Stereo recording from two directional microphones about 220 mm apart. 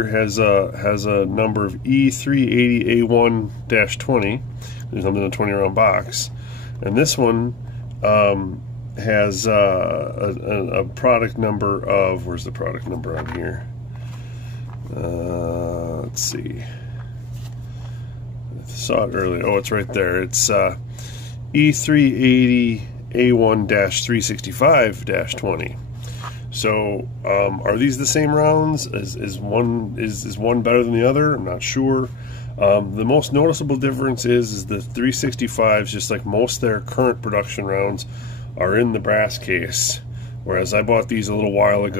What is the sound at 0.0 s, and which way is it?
Speech, 45° left (ahead or behind).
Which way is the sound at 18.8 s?
45° left (ahead or behind).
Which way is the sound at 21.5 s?
45° left (ahead or behind).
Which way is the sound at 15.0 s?
40° left (ahead or behind).